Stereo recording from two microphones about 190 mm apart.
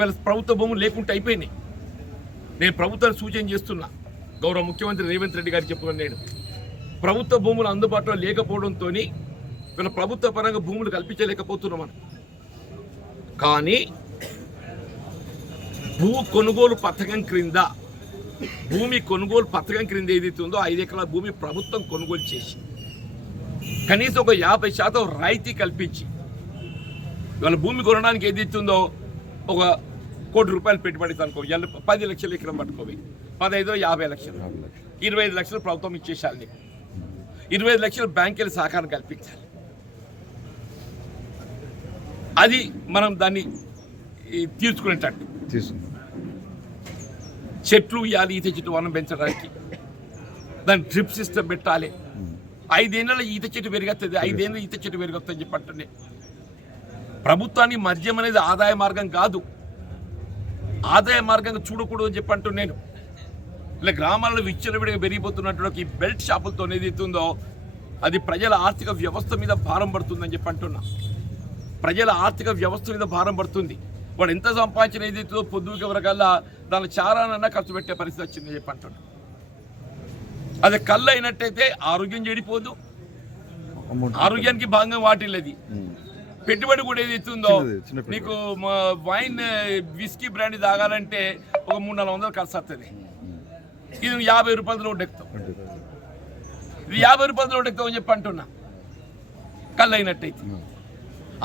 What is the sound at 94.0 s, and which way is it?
Speech, centre (ahead or behind).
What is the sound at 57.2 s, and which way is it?
A man's voice, centre (ahead or behind).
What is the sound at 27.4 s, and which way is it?
A man's voice, centre (ahead or behind).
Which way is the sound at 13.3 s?
5° right (ahead or behind).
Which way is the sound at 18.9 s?
Centre (ahead or behind).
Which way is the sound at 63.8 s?
Centre (ahead or behind).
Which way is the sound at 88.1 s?
Centre (ahead or behind).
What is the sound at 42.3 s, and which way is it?
A man's voice, centre (ahead or behind).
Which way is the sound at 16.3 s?
Centre (ahead or behind).